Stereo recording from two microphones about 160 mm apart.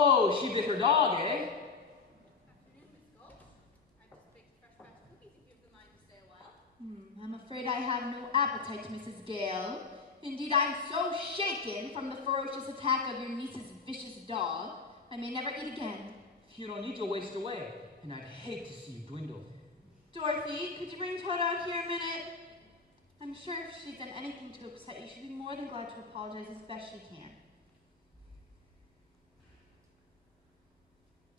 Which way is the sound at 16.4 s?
35° right (ahead or behind).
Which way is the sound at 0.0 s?
35° right (ahead or behind).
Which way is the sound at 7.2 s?
35° right (ahead or behind).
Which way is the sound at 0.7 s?
35° right (ahead or behind).